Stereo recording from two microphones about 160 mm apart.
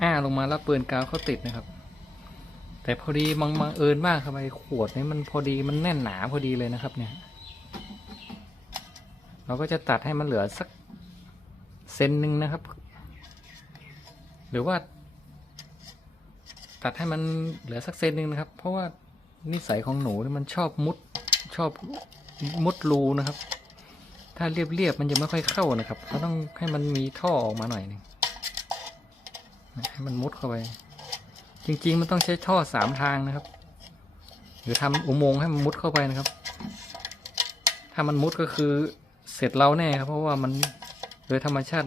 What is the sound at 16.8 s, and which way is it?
A man's voice, 5° left (ahead or behind).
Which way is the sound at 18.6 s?
20° left (ahead or behind).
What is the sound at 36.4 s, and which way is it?
Dishes, 20° right (ahead or behind).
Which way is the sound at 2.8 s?
5° left (ahead or behind).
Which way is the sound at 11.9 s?
20° left (ahead or behind).